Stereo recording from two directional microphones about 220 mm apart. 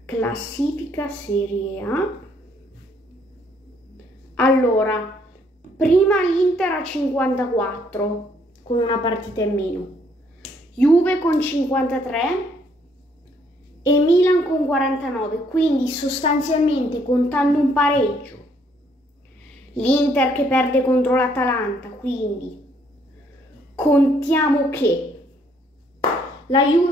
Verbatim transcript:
Classifica Serie A. Allora, prima l'Inter a cinquantaquattro, con una partita in meno. Juve con cinquantatré e Milan con quarantanove, quindi sostanzialmente contando un pareggio. L'Inter che perde contro l'Atalanta, quindi contiamo che la Juve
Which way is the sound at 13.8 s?
60° left (ahead or behind).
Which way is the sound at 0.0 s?
10° left (ahead or behind).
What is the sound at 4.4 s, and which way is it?
A woman's voice, 5° left (ahead or behind).